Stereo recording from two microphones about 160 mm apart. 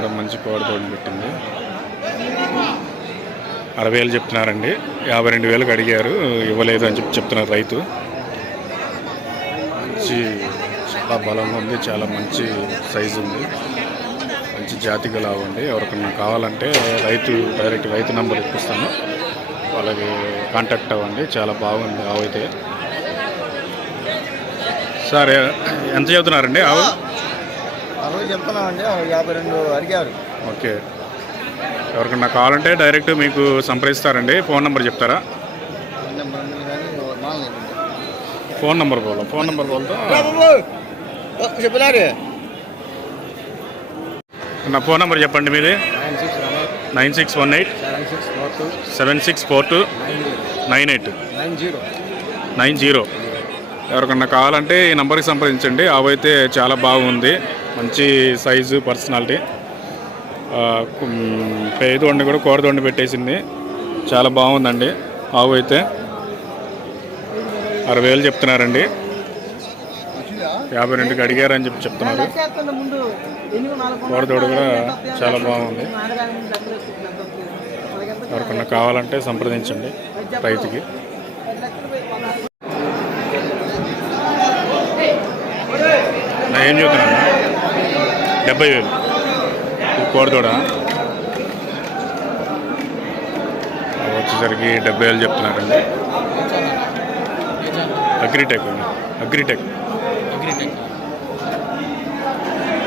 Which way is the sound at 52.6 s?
Centre (ahead or behind).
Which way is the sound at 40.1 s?
60° left (ahead or behind).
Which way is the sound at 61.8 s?
5° right (ahead or behind).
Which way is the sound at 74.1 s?
Centre (ahead or behind).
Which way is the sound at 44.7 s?
Centre (ahead or behind).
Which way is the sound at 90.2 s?
15° right (ahead or behind).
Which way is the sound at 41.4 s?
60° left (ahead or behind).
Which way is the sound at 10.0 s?
10° left (ahead or behind).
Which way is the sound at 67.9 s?
5° right (ahead or behind).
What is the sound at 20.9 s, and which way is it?
Speech, centre (ahead or behind).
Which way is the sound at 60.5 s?
5° right (ahead or behind).